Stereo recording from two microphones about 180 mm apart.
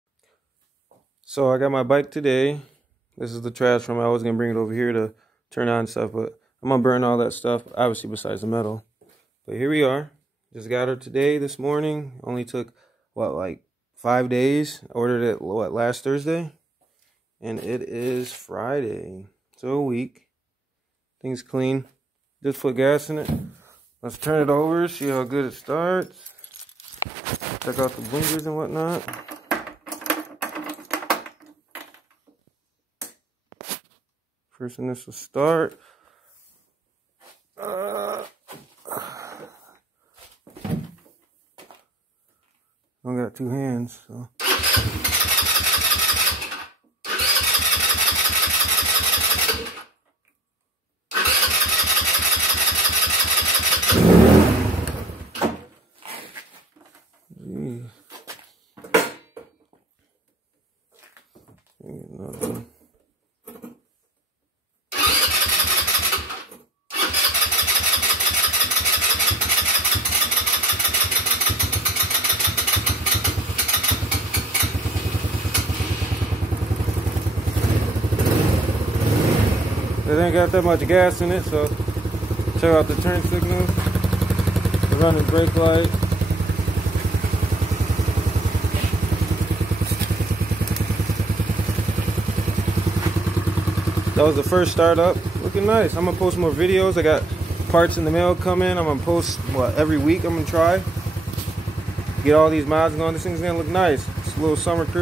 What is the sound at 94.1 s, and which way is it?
Speech, 5° right (ahead or behind).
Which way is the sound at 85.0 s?
25° left (ahead or behind).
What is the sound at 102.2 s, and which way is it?
Speech, centre (ahead or behind).